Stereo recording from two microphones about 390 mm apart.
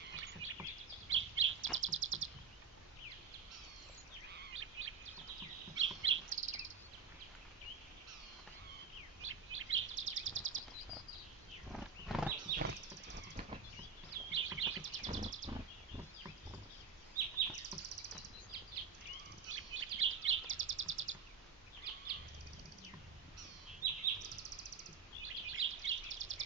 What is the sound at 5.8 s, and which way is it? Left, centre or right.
Chirp, right.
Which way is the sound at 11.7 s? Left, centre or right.
Centre.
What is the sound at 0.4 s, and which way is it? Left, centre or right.
Bird vocalization, right.